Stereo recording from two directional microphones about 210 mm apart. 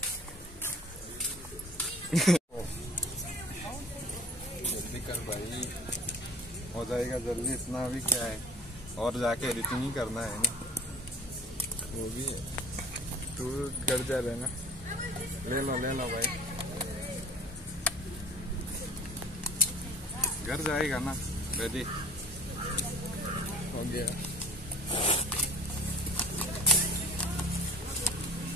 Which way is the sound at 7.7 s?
10° left (ahead or behind).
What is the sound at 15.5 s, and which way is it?
Speech, 40° right (ahead or behind).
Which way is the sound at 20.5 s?
Centre (ahead or behind).